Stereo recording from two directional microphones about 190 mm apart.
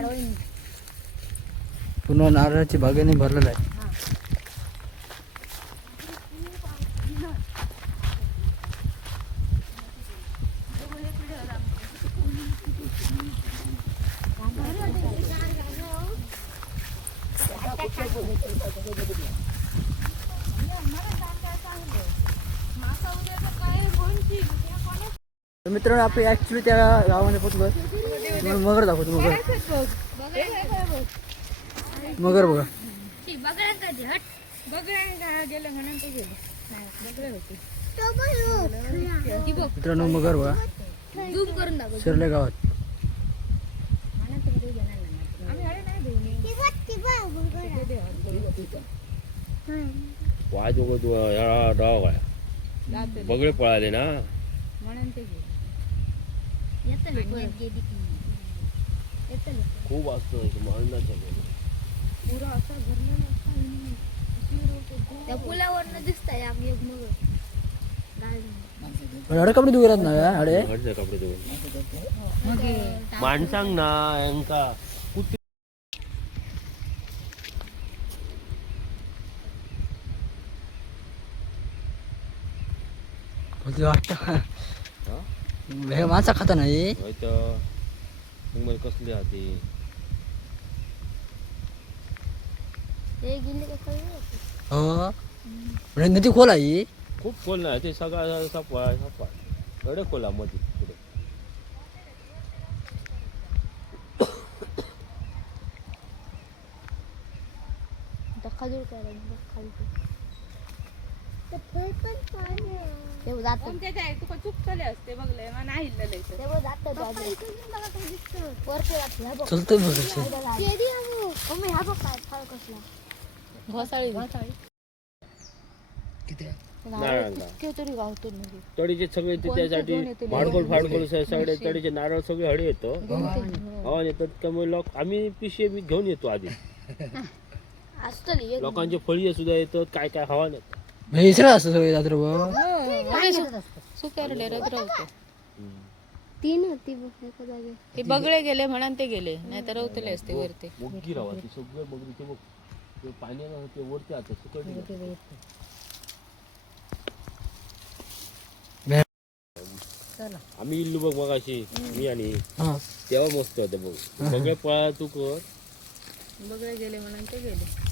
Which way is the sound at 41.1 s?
45° left (ahead or behind).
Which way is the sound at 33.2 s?
65° left (ahead or behind).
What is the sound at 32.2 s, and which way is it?
Speech, 10° left (ahead or behind).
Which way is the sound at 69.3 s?
15° left (ahead or behind).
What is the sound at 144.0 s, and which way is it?
A woman's voice, 40° right (ahead or behind).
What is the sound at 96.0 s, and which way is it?
Speech, centre (ahead or behind).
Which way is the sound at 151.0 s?
30° left (ahead or behind).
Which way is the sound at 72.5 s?
60° left (ahead or behind).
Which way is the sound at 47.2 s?
40° left (ahead or behind).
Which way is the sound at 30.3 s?
40° right (ahead or behind).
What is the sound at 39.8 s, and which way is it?
Speech, centre (ahead or behind).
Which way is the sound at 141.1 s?
Centre (ahead or behind).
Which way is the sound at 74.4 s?
40° right (ahead or behind).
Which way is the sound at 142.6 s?
50° right (ahead or behind).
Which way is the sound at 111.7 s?
30° left (ahead or behind).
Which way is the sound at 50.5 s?
55° left (ahead or behind).